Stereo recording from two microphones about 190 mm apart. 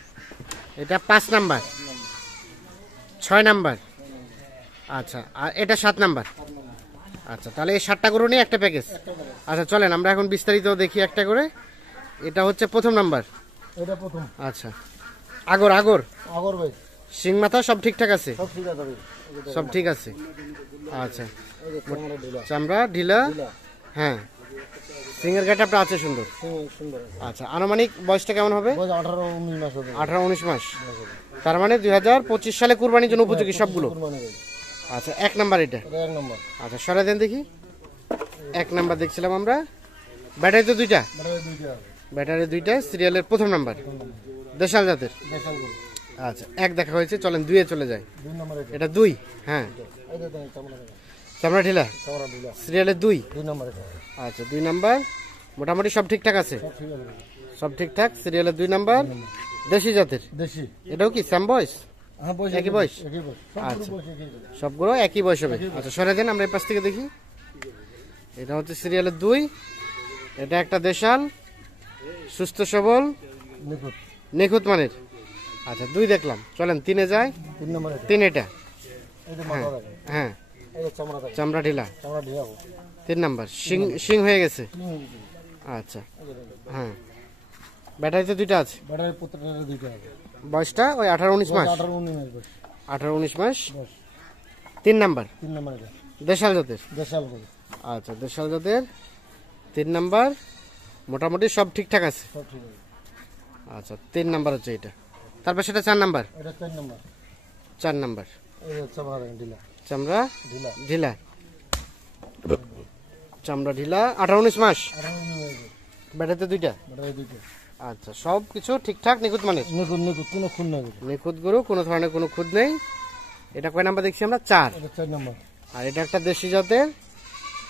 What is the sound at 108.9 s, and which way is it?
Speech, 20° right (ahead or behind).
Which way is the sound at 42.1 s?
5° right (ahead or behind).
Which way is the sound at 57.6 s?
10° right (ahead or behind).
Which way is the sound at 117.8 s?
5° right (ahead or behind).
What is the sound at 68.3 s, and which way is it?
Speech, centre (ahead or behind).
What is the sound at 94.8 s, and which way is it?
Speech, 5° right (ahead or behind).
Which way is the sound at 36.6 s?
Centre (ahead or behind).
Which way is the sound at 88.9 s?
55° left (ahead or behind).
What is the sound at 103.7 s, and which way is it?
Speech, centre (ahead or behind).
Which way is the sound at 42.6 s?
Centre (ahead or behind).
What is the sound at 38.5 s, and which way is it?
Speech, centre (ahead or behind).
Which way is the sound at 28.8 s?
25° right (ahead or behind).